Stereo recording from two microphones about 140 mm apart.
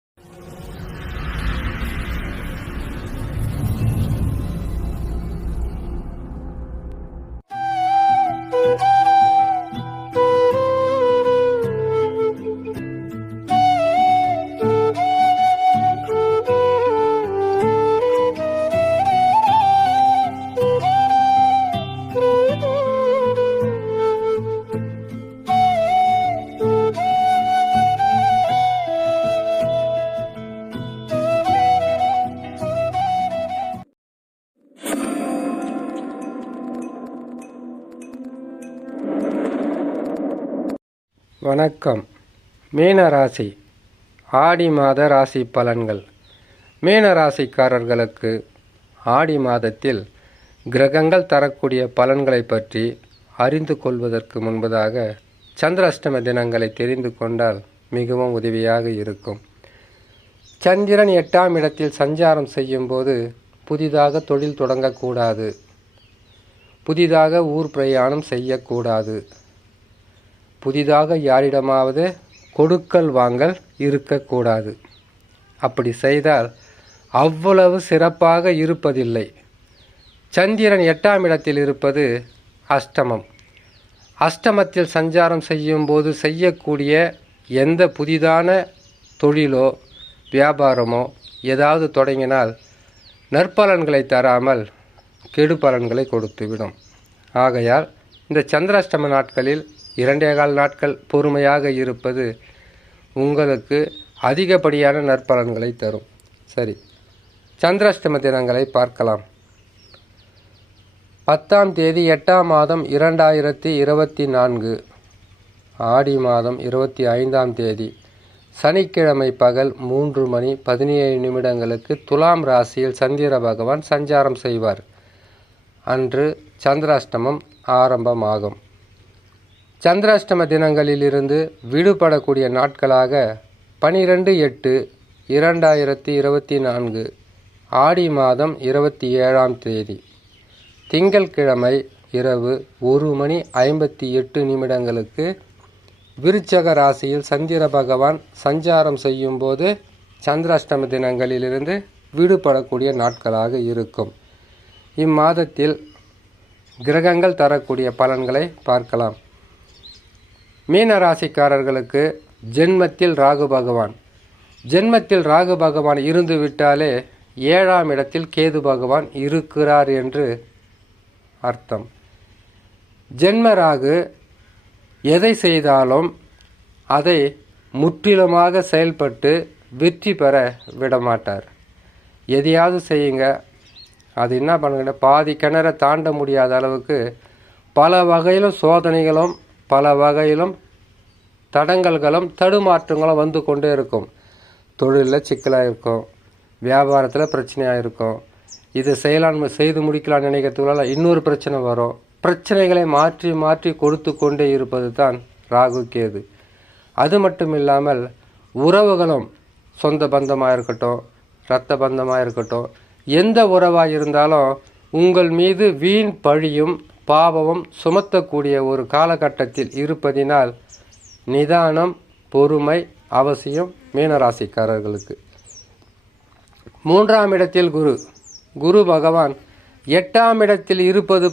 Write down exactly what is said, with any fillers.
வணக்கம். மீன ராசி ஆடி மாத ராசி பலன்கள். மீன ராசிக்காரர்களுக்கு ஆடி மாதத்தில் கிரகங்கள் தரக்கூடிய பலன்களை பற்றி அறிந்து கொள்வதற்கு முன்பதாக சந்திராஷ்டம தினங்களை தெரிந்து கொண்டால் மிகவும் உதவியாக இருக்கும். சந்திரன் எட்டாம் இடத்தில் சஞ்சாரம் செய்யும் போது புதிதாக தொழில் தொடங்கக்கூடாது, புதிதாக ஊர் பிரயாணம் செய்யக்கூடாது, புதிதாக யாரிடமாவது கொடுக்கல் வாங்கல் இருக்கக்கூடாது. அப்படி செய்தால் அவ்வளவு சிறப்பாக இருப்பதில்லை. சந்திரன் எட்டாம் இடத்தில் இருப்பது அஷ்டமம். அஷ்டமத்தில் சஞ்சாரம் செய்யும் போது செய்யக்கூடிய எந்த புதிதான தொழிலோ வியாபாரமோ ஏதாவது தொடங்கினால் நற்பலன்களை தராமல் கெடு பலன்களை கொடுத்துவிடும். ஆகையால் இந்த சந்திராஷ்டம நாட்களில் இரண்டே கால் நாட்கள் பொறுமையாக இருப்பது உங்களுக்கு அதிகப்படியான நற்பலன்களை தரும். சரி, சந்திராஷ்டம தினங்களை பார்க்கலாம். பத்தாம் தேதி எட்டாம் மாதம் இரண்டாயிரத்தி இருபத்தி நான்கு ஆடி மாதம் இருபத்தி ஐந்தாம் தேதி சனிக்கிழமை பகல் மூன்று மணி பதினேழு நிமிடங்களுக்கு துலாம் ராசியில் சந்திர பகவான் சஞ்சாரம் செய்வார். அன்று சந்திராஷ்டமம் ஆரம்பமாகும். சந்திராஷ்டம தினங்களிலிருந்து விடுபடக்கூடிய நாட்களாக பனிரெண்டு எட்டு இரண்டாயிரத்தி இருபத்தி நான்கு ஆடி மாதம் இருபத்தி ஏழாம் தேதி திங்கள்கிழமை இரவு ஒரு மணி ஐம்பத்தி எட்டு நிமிடங்களுக்கு விருச்சக ராசியில் சந்திர பகவான் சஞ்சாரம் செய்யும் போது சந்திராஷ்டம தினங்களிலிருந்து விடுபடக்கூடிய நாட்களாக இருக்கும். இம்மாதத்தில் கிரகங்கள் தரக்கூடிய பலன்களை பார்க்கலாம். மீன ராசிக்காரர்களுக்கு ஜென்மத்தில் ராகு பகவான் ஜென்மத்தில் ராகு பகவான் இருந்து விட்டாலே ஏழாம் இடத்தில் கேது பகவான் இருக்கிறார் என்று அர்த்தம். ஜென்ம ராகு எதை செய்தாலும் அதை முற்றிலுமாக செயல்பட்டு வெற்றி பெற விடமாட்டார். எதையாவது செய்யுங்க, அது என்ன பண்ணுங்க, பாதி கிணற தாண்ட முடியாத அளவுக்கு பல வகையிலும் சோதனைகளும் பல வகையிலும் தடங்கல்களும் தடுமாற்றங்களும் வந்து கொண்டே இருக்கும். தொழிலில் சிக்கலாக இருக்கும், வியாபாரத்தில் பிரச்சனையாக இருக்கும், இது செய்யலான்னு செய்து முடிக்கலான்னு நினைக்கிறதுக்குள்ள இன்னொரு பிரச்சனை வரும். பிரச்சனைகளை மாற்றி மாற்றி கொடுத்து கொண்டே இருப்பது தான் ராகு கேது. அது மட்டும் இல்லாமல் உறவுகளும் சொந்த பந்தமாக இருக்கட்டும், இரத்த பந்தமாக இருக்கட்டும், எந்த உறவாக இருந்தாலும் உங்கள் மீது வீண் பழியும் பாவமும் சுமத்தக்கூடிய ஒரு காலகட்டத்தில் இருப்பதினால் நிதானம் பொறுமை அவசியம் மீனராசிக்காரர்களுக்கு. மூன்றாம் இடத்தில் குரு குரு பகவான் எட்டாம் இடத்தில் இருப்பது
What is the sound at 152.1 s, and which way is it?
Speech, 25° right (ahead or behind).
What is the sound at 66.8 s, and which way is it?
A man's voice, 10° right (ahead or behind).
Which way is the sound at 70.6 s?
10° right (ahead or behind).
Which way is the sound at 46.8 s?
10° right (ahead or behind).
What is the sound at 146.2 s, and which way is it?
Speech, 25° right (ahead or behind).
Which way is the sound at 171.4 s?
15° right (ahead or behind).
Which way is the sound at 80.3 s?
5° right (ahead or behind).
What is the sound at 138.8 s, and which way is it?
Speech, 10° right (ahead or behind).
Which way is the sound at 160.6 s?
10° right (ahead or behind).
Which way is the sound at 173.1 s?
15° right (ahead or behind).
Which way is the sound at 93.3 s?
5° right (ahead or behind).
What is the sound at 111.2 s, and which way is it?
Speech, 15° right (ahead or behind).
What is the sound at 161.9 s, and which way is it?
A man's voice, 10° right (ahead or behind).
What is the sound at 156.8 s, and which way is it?
Speech, 10° right (ahead or behind).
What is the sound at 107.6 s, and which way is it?
Speech, 5° right (ahead or behind).